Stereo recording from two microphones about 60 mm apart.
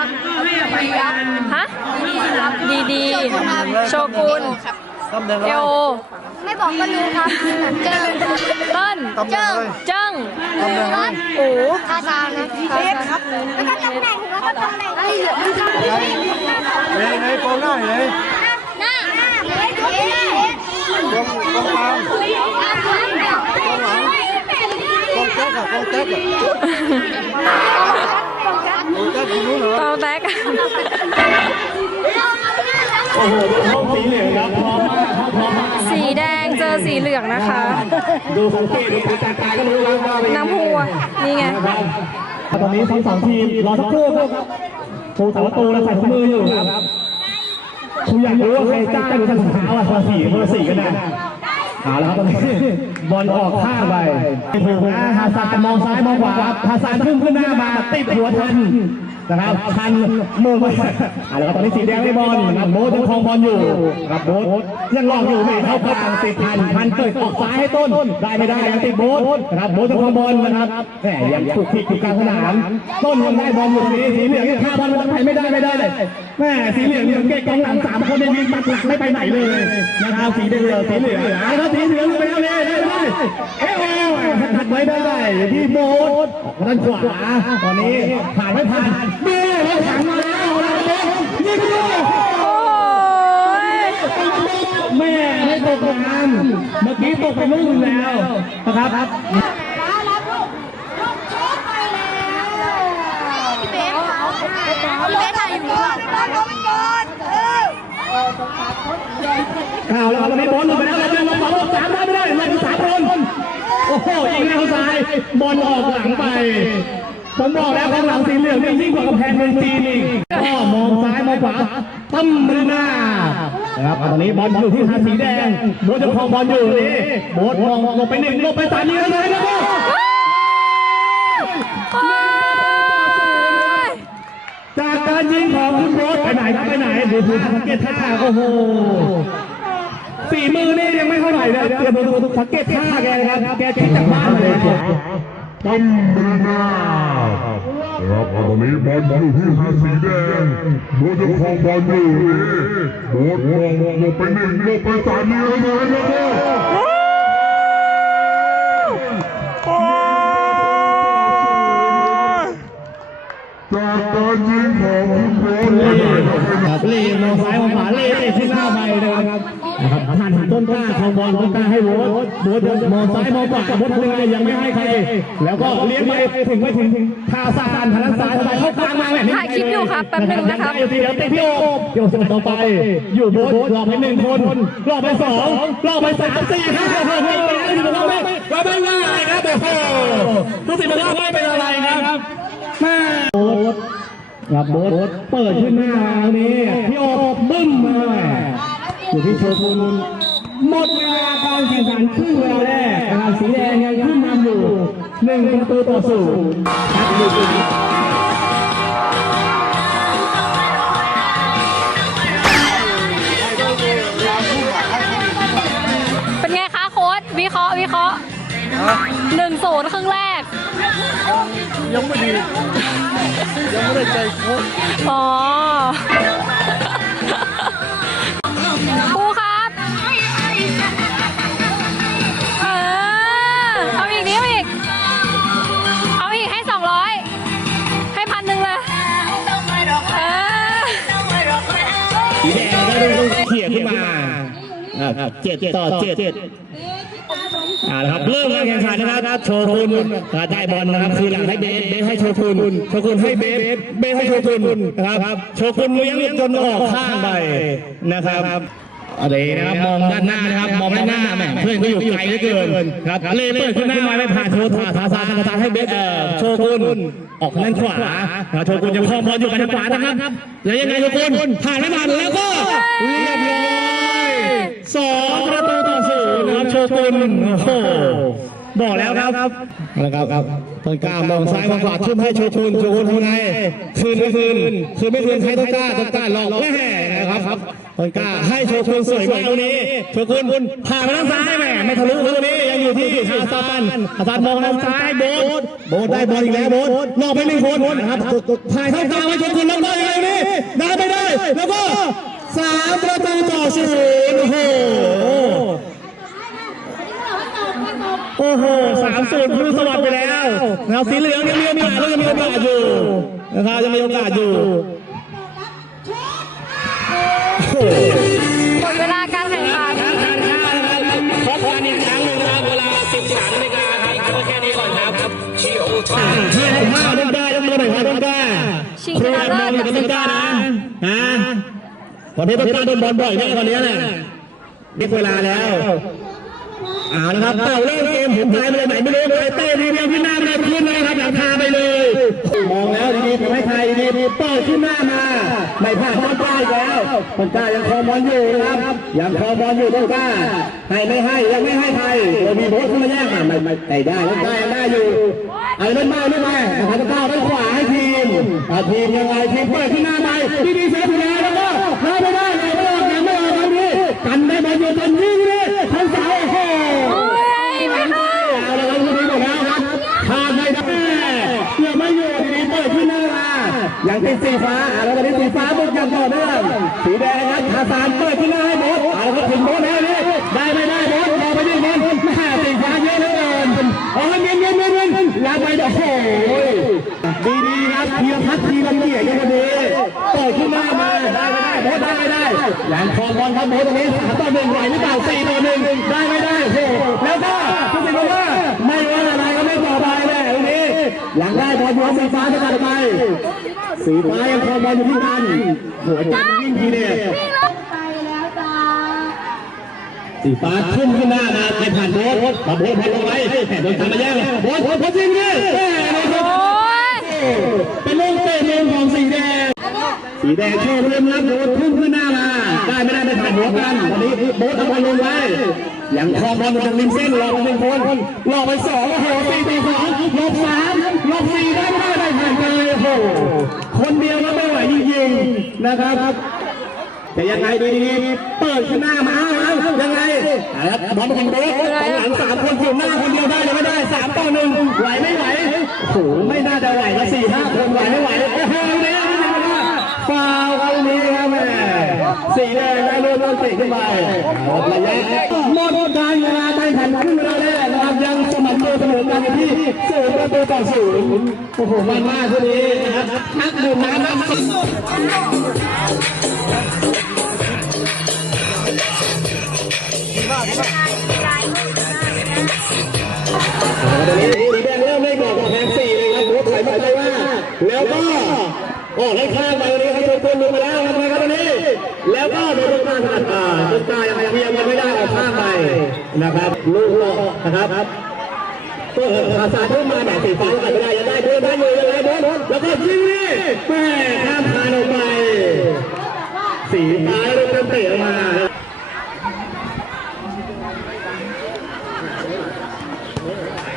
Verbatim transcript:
ฮะดีดีโชกุนเอโอไม่บอกก็รู้ครับเจิ้งเติ้ลเจิ้งเจิ้งโอ้คาซานะครับแล้วก็ตำแหน่งแล้วก็ตำแหน่งอะไรเหลือเลยเลยกองหน้าเลยหน้าเลยกองกองกลางกองหลังกองแท็กอะกองแท็กอะกองแท็กโอ้โหห้องสีเหลืองครับพร้อมมากพร้อมมากสีแดงเจอสีเหลืองนะคะดูสังเกตดูการตาก็รู้แล้วว่าน้ำพุนี่ไงตอนนี้ทั้งสองทีมรอสักครู่ครับโชว์สาวตูและใส่ถุงมืออยู่ครับคุณอยากรู้ว่าใครจ้างหรือใส่ถุงเท้าอ่ะคนละสีคนละสีกันนะเอาแล้วครับตอนนี้บอลออกข้างไปถูกนะฮาซานมองซ้ายมองขวาฮาซานขึ้นขึ้นหน้ามาติดหัวทันนะครับทันมือไปเอาแล้วครับตอนนี้สีแดงได้บอลนะครับโบ๊ทยังครองบอลอยู่ครับโบ๊ทยังลองอยู่ไม่เข้ากลางติดทันทันเกิดออกซ้ายให้ต้นได้ไม่ได้ยังติดโบ๊ทนะครับโบ๊ทยังครองบอลนะครับแหมยังถูกผิดถูกกลางสนามต้นยังได้บอลอยู่นี้สีเหลืองยังฆ่าบอลมันไปไม่ได้ไม่ได้เลยแหมสีเหลืองยังเก่งกองหลังสามคนยังยิงปักหลักไม่ไปไหนเลยนะครับสีเหลืองสีเหลืองแล้วสีเหลืองไปแล้วเลยได้ได้เอ้ยทัดไว้ได้ที่โบ๊ทด้านขวาตอนนี้ผ่านไม่ผ่านเบ้แล้วขังมาแล้วยิงเลยโอ้ยแม่ให้ตกน้ำเมื่อกี้ตกไปลูกนึงแล้วนะครับพี่เบสพี่เบสถ่ายอยู่ข่าวแล้วตอนนี้บอลลงไปแล้วเราเป็นเราสองสามได้ไม่ได้เราสามคนโอ้โหยิงแนวซ้ายบอลออกหลังไปผมบอกแล้วข้างหลังสีเหลืองนี่ยิ่งกว่ากำแพงเมืองจีนอีกก็มองซ้ายมองขวาตั้มมือหน้านะครับตอนนี้บอลอยู่ที่ทางสีแดงโบ๊ทจะครองบอลอยู่นี่โบ๊ทมองลงไปหนึ่งลงไปสามนี้เลยนะครับจากการยิงของคุณโบ๊ทไปไหนครับไปไหนดูดูสังเกตท่าโอ้โหฝีมือนี่ยังไม่เท่าไหร่เลยเดี๋ยวดูดูสังเกตท่าแกนะครับแกคิดจากบ้านเลยตั้มมือหน้าครับตอนนี้บอลอยู่ที่ทางสีแดงโบ๊ทจะครองบอลอยู่นี่โบ๊ทมองลงไปหนึ่งลงไปสามนี้เลยนะครับจากการยิงของคุณโบ๊ทครับเล่มองซ้ายมองขวาเล่เตะที่หน้าไปนะครับนะครับผ่านต้นกล้าครองบอลต้นกล้าให้โบ๊ทโบ๊ทมองซ้ายมองขวาโบ๊ททำยังไงยังไม่ให้ใครแล้วก็เลี้ยงไปถึงไม่ถึงทาซานทางด้านซ้ายเข้ากลางมาแบบนี้ถ่ายคลิปอยู่ครับแป๊บนึงนะครับเดี๋ยวเตะพี่โอ๊บโยนต่อไปอยู่โบ๊ทรอไปหนึ่งคนรอไปสองรอไปสามสี่ห้าหกเจ็ดแปดเก้าสิบไม่ไม่ไม่ว่าอะไรครับแบบโอ้ทุกสิ่งทุกอย่างไม่เป็นอะไรครับแม่โบ๊ทครับโบ๊ทเปิดขึ้นหน้านี้พี่โอ๊บบึ้มเลยอยู่ที่โชกุนหมดเวลาการแข่งขันครึ่งเวลาแรกนะครับสีแดงยังขึ้นนำอยู่หนึ่งประตูต่อศูนย์เป็นไงคะโค้ชวิเคราะห์วิเคราะห์หนึ่งศูนย์ครึ่งแรกยังไม่ดียังไม่ได้ใจโค้ชอ๋อครูครับเออเอาอีกนิ้วอีกเอาอีกให้สองร้อยให้พันหนึ่งเลยเออสีแดงก็ต้องเขี่ยขึ้นมาเจ็ดต่อเจ็ดอ่าครับเริ่มการแข่งขันนะครับโชกุนได้บอลนะครับคือหลังให้เบสเบสให้โชกุนโชกุนให้เบสเบสให้โชกุนนะครับโชกุนเลี้ยงจนออกข้างไปนะครับ อะไรนะครับมองด้านหน้านะครับมองด้านหน้าแม่เพื่อนก็อยู่ไกลเหลือเกินครับเล่เปิดขึ้นหน้ามาไม่ผ่านโทษทาซาทาซาให้เบสโชกุนออกด้านขวาโชกุนยังคล้องบอลอยู่กันทางขวานะครับแล้วยังไงโชกุนผ่านไม่ผ่านแล้วก็เรียบร้อยสองประตูต่อศูนย์นะครับโชกุนโอ้โหบอกแล้วครับนะครับครับต้นกล้ามองซ้ายมองขวาทุ่มให้โชกุนโชกุนทำไงคืนไม่คืนคืนไม่คืนใครต้นกล้าต้นกล้าหลอกแม่นะครับต้นกล้าให้โชกุนสวยมากตรงนี้โชกุนผ่านไปทางซ้ายแม่ไม่ทะลุตรงนี้ยังอยู่ที่ฮาซานฮาซานมองทางซ้ายโบดโบดได้บอลอีกแล้วโบดหลอกไปหนึ่งคนนะครับถ่ายเข้ากลางให้โชกุนแล้วได้ยังไงนี่ได้ไม่ได้แล้วก็สามประตูต่อศูนย์โอ้โหโอ้โหสามศูนย์พุ่งสวัสดิ์ไปแล้วนะครับสีเหลืองยังมีโอกาสยังมีโอกาสอยู่นะครับยังมีโอกาสอยู่หมดเวลาการแข่งขันพบกันอีกครั้งหนึ่งนะครับเวลาสิบสามนาฬิกาครับก็แค่นี้ก่อนครับชิโอช่างเที่ยวห้าต้องได้ต้องมาหน่อยครับต้องได้ครูมองอยู่กับต้องได้นะนะวันนี้ต้องการโดนบอลบ่อยแน่วันนี้แหละมีเวลาแล้วอ่านะครับเต่าเล่นเกมผมพายไปเลยไหนไม่รู้เลยเต้ทีเดียวขึ้นหน้าเลยขึ้นเลยครับหลังคาไปเลยมองแล้วดีๆไม่ใครดีๆเปิดขึ้นหน้ามาไม่พลาดต้นกล้าแล้วต้นกล้ายังคอมอนอยู่นะครับยังคอมอนอยู่ต้นกล้าให้ไม่ให้ยังไม่ให้ใครเรามีโบสขึ้นมาแย่งอ่ะไม่ไม่แต่ได้ต้นกล้ายังได้อยู่อะไรไม่ไม่ไม่ไม่นะครับต้นกล้าด้านขวาให้ทีมทีมยังไงทีมเปิดขึ้นหน้าไปดีๆเซฟอยู่แล้วแล้วก็ไม่ได้ไม่ออกยังไม่ออกตรงนี้กันได้บอลอยู่ตรงนี้เลยทางซ้ายโอ้อย่างเป็นสีฟ้าแล้วตอนนี้สีฟ้าบุกอย่างต่อเนื่องสีแดงครับฮาซานเปิดขึ้นมาให้บอสเอาละถึงบอสแล้วนี่ได้ไม่ได้บอสรอไปนี่บอสแม่สีฟ้าเยอะเหลือเกินโอ้ยเงินเงินเงินเงินลาไปโอ้โหดีดีครับทีละพักทีละเกี่ยอย่างนี้เปิดขึ้นมามาได้ไม่ได้บอสได้ไม่ได้หลังคอบอลครับบอสตรงนี้สามต่อหนึ่งไหวหรือเปล่าสี่ต่อหนึ่งได้ไม่ได้โอ้แล้วก็คุณจะบอกว่าไม่ว่าอะไรก็ไม่ต่อไปแน่ตรงนี้หลังได้บอลอยู่สีฟ้าจะตัดไปสีฟ้ายังคอบอลอยู่ที่กันหัวใจวิ่งทีเดียวสีฟ้าทุ่มขึ้นหน้ามาไปผ่านโบสมาโบสผ่านลงไว้แต่โดนทำมาแย่งโบสโบสจริงเลยเป็นลูกเตะมุมของสีแดงสีแดงโชว์เริ่มรับโบสทุ่มขึ้นหน้ามาได้ไม่ได้ไปผ่านโบสกันตอนนี้โบสเอาบอลลงไว้ยังคอบอลอยู่ตรงริมเส้นรอไปหนึ่งคนรอไปสองโอ้โหสี่ต่อสองลบสามลบสี่ได้ไม่ได้ได้ผ่านเลยโอ้โหคนเดียวก็ไม่ไหวจริงๆนะครับแต่ยังไงดีๆเปิดขึ้นหน้ามายังไงบอลของโบสของหลังสามคนอยู่หน้าคนเดียวได้หรือไม่ได้สามต่อหนึ่งไหวไม่ไหวโอ้โหไม่น่าจะไหวนะสี่ห้าคนไหวไม่ไหวโอ้โหเนี่ยฟาวเอานี้ครับแม่สีแดงได้เริ่มต้นติขึ้นไประยะหมดการเวลาได้ทันขึ้นเวลาแรกนะครับยังสมัครตัวเสมอกันที่ศูนย์ประตูต่อศูนย์โอ้โหมันมากทีนี้นะครับนักดื่มน้ำน้ำสุตอนนี้สีแดงเริ่มเล่นก่อนกับแทนสี่เลยครับโอ้ถอยไปเลยว่าแล้วก็ออกให้ข้างไปตรงนี้ให้โชกุนลงมาแล้วทำไงครับตรงนี้แล้วก็โดนลูกตาขัดอ่าลูกตายังเพียงมันไม่ได้ออกข้างไปนะครับลูกหลอกนะครับก็ฮาซานเข้ามาแบบสีฟ้าก็ไม่ได้ยังได้เดินได้เลยยังไงโดนแล้วก็ยิงนี่แม่ข้ามผ่านออกไปสีฟ้าเริ่มเตะมา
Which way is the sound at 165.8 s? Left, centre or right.
Centre.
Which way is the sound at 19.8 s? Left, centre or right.
Centre.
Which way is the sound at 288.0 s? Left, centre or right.
Right.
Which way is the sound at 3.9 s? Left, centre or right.
Centre.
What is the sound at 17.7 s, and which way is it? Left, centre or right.
Speech, centre.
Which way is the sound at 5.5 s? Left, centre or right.
Centre.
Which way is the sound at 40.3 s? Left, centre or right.
Centre.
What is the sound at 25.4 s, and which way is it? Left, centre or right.
Speech, centre.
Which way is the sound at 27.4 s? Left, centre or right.
Centre.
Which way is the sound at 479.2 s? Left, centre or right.
Right.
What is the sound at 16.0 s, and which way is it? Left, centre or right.
Speech, left.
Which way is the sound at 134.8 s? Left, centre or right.
Left.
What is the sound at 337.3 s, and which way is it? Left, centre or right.
A man's voice, right.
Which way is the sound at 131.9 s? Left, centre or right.
Centre.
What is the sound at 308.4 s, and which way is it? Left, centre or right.
A man's voice, right.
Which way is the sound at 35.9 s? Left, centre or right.
Centre.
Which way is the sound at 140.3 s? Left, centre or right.
Centre.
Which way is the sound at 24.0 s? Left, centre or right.
Right.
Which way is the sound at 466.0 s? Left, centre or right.
Left.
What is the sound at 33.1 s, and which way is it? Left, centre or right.
Speech, left.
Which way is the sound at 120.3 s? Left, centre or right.
Centre.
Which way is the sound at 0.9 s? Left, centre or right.
Centre.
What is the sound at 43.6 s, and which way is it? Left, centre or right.
Speech, left.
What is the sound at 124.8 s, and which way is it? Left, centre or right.
A man's voice, left.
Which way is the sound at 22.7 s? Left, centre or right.
Centre.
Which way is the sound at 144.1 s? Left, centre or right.
Left.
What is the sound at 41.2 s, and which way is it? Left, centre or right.
A woman's voice, centre.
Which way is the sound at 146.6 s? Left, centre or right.
Left.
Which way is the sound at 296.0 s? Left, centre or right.
Centre.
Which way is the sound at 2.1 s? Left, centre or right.
Centre.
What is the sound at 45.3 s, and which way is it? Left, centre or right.
A man's voice, left.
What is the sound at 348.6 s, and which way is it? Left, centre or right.
Speech, left.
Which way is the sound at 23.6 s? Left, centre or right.
Right.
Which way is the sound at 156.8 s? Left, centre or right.
Centre.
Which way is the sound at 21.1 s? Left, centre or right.
Right.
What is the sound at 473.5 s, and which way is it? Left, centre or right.
Music, centre.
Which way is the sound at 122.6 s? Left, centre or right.
Left.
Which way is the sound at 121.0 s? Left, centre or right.
Centre.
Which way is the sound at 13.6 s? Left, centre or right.
Left.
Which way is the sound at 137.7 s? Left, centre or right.
Centre.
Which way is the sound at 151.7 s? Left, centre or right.
Left.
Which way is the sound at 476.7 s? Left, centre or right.
Right.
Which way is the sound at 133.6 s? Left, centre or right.
Centre.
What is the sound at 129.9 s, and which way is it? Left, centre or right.
Crowd, centre.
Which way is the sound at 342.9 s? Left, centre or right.
Left.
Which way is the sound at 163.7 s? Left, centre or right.
Left.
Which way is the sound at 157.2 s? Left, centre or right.
Centre.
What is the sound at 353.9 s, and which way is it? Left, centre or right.
Speech, left.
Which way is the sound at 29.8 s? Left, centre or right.
Centre.